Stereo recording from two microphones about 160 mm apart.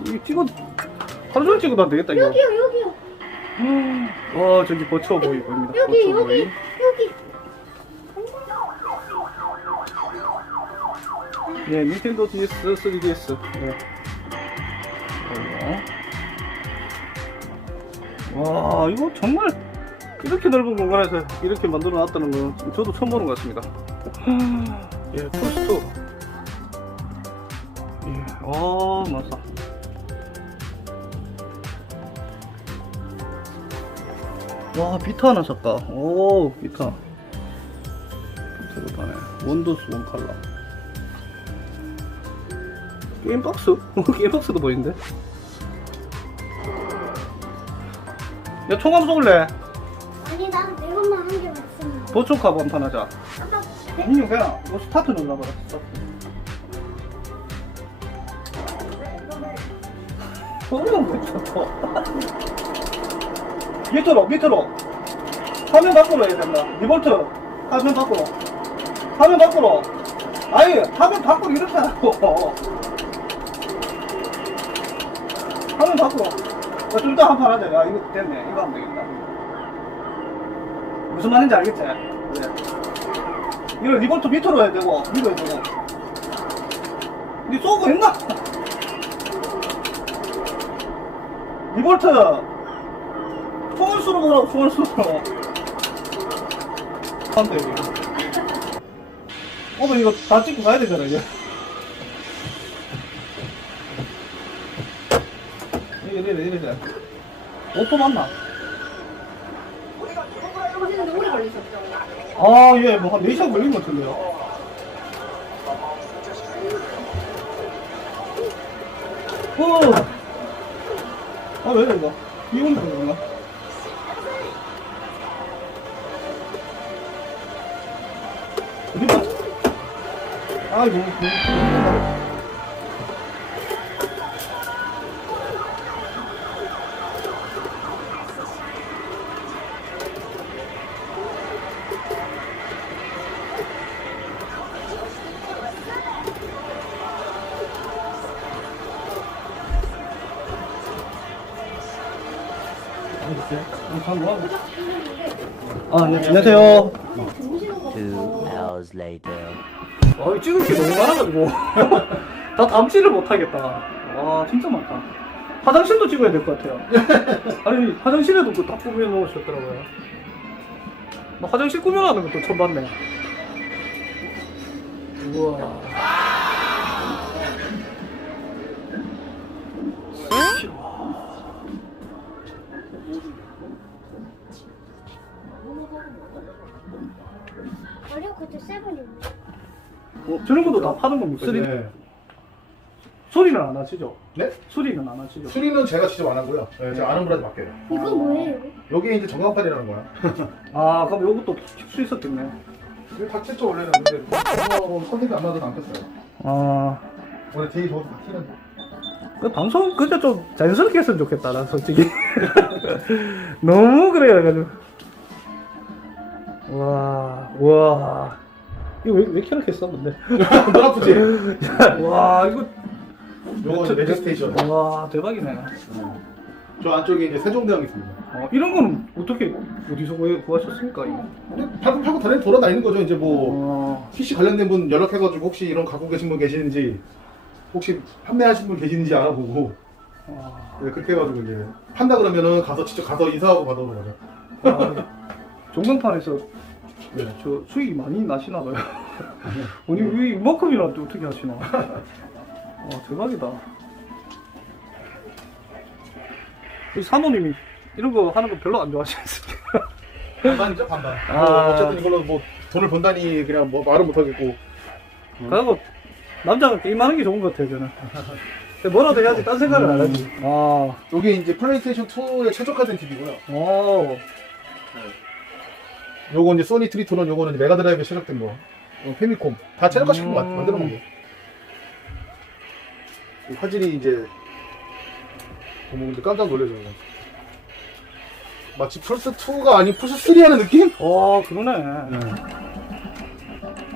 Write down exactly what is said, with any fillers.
이 찍어 하루 종일 찍어도 안 되겠다 이거. 여기요 여기요. 와 저기 버처보이 보입니다. 여기 버처보이. 여기 여기. 네 닌텐도 디에스 쓰리디에스. 네. 와 이거 정말 이렇게 넓은 공간에서 이렇게 만들어 놨다는 건 저도 처음 보는 것 같습니다. 예, 플스투. 예, 어, 맞아. 와, 비타 하나 샀다. 오, 비타. 비타도 파네. 원더스 원 칼라. 게임박스? 게임박스도 보이는데? 야, 총감 쏘길래? 아니, 난 내 것만 한 개 맞습니다. 보초카고 한판 하자. 아빠, 네? 아니, 그냥, 뭐 스타트 눌러봐라, 스타트. 어려운 거 있어. 밑으로, 밑으로. 화면 밖으로 해야 된다. 리볼트. 화면 밖으로. 화면 밖으로. 아니, 화면 밖으로 이렇게 하고. 화면 밖으로. 어, 좀 이따 한판 하자. 야, 이거 됐네. 이거 하면 되겠다. 무슨 말인지 알겠지? 그래. 이거 리볼트 밑으로 해야 되고, 위로 해야 되고. 니 쏘고 있나? 리볼트! 총을 쏘는 거라고, 총을 쏘는 거. 안 돼, 이거. 오늘 이거 다 찍고 가야 되잖아, 이제. 이래, 이래, 이래, 이래. 오토 맞나? 우리가 누구나 이러고 있는데 오래 걸리셨죠? 아, 예, 뭐 한 네 시간 걸린 것 같은데요. 어! 아, 왜 이래, 이거? 이건 그런가? 어디가? 아, 이거, 이거. 아, 네, 안녕하세요. Two hours later. 아, 찍을 게 너무 많아가지고 다 담지를 못하겠다. 와, 진짜 많다. 화장실도 찍어야 될 것 같아요. 아니, 화장실에도 그 다 꾸며 놓으셨더라고요. 뭐 화장실 꾸며가는 것도 처음 봤네. 우와. 어, 저런 것도 다 파는 겁니까? 쓰리... 네. 소리는 안 하시죠? 네? 소리는 안 하시죠? 수리는 제가 직접 안 하고요. 네, 제가 아는 분한테 맡겨요. 이거 뭐예요? 여기 이제 전광판이라는 거야. 아, 그럼 이것도 킬 수 있었겠네. 이거 다 켰죠, 원래는. 근데 뭐 컨텐츠 안 나와도 안 켰어요. 아. 원래 제일 좋아서 다 키는데. 그 방송 그저 좀 자연스럽게 했으면 좋겠다, 난 솔직히. 너무 그래요, 가지고. 와, 와. 이거 왜, 왜 켜놓게 했어, 근데? 너 아프지? 와, 이거. 요거 매직 스테이션. 와, 대박이네. 어. 저 안쪽에 이제 세종대왕이 있습니다. 어, 이런 거는 어떻게, 어디서 구하셨습니까, 이거? 팔고 팔고 다니는 돌아다니는 거죠. 이제 뭐, 어. 피씨 관련된 분 연락해가지고 혹시 이런 갖고 계신 분 계시는지, 혹시 판매하신 분 계시는지 알아보고, 어. 네, 그렇게 해가지고 이제, 판다 그러면은 가서 직접 가서 인사하고 받아오는 거죠. 아, 종강판에서 네, 저 수익이 많이 나시나봐요. 아니, 이 이만큼이나 또 어떻게 하시나? 와, 대박이다. 우리 사모님이 이런 거 하는 거 별로 안 좋아하시겠어요? 반반이죠, 반반. 아, 뭐 어쨌든 이걸로 뭐 돈을 번다니 그냥 뭐 말은 못하겠고. 그리고 남자가 게임하는 게 좋은 것 같아요, 저는. 뭐라도 해야지 딴 생각을 음. 안 하지. 아, 여기 이제 플레이스테이션 투에 최적화된 티비고요. 오. 네. 요거 이제 소니 트리토론, 요거는 메가드라이브에 최적된 거. 어, 페미콤. 다 최적화시킨 음... 거 만들어 놓은 거. 화질이 이제, 어머, 근데 깜짝 놀래죠, 이거. 마치 플스투가 아닌 플스쓰리 하는 느낌? 와, 그러네. 네.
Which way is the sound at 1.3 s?
5° left (ahead or behind).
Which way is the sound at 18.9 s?
Centre (ahead or behind).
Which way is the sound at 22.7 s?
20° left (ahead or behind).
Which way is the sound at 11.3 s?
10° left (ahead or behind).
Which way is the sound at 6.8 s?
50° left (ahead or behind).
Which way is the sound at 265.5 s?
10° left (ahead or behind).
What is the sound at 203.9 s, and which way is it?
Music, centre (ahead or behind).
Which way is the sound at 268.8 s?
20° left (ahead or behind).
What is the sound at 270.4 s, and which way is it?
Speech, centre (ahead or behind).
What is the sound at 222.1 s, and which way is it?
Music, 5° left (ahead or behind).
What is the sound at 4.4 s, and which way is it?
Speech, 10° left (ahead or behind).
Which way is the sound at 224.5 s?
Centre (ahead or behind).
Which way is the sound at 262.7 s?
80° right.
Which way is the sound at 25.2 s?
Centre (ahead or behind).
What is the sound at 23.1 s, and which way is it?
Speech, centre (ahead or behind).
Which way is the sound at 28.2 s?
Centre (ahead or behind).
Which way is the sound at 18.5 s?
20° left (ahead or behind).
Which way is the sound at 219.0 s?
25° left (ahead or behind).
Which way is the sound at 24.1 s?
Centre (ahead or behind).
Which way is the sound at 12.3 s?
20° left (ahead or behind).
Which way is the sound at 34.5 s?
Centre (ahead or behind).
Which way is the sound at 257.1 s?
15° left (ahead or behind).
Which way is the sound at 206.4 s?
15° left (ahead or behind).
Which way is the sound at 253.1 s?
10° left (ahead or behind).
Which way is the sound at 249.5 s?
Centre (ahead or behind).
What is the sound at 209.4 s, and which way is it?
Speech, 15° left (ahead or behind).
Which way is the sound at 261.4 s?
5° left (ahead or behind).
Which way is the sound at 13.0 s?
Centre (ahead or behind).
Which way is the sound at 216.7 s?
15° left (ahead or behind).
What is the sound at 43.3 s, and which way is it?
Speech, 15° left (ahead or behind).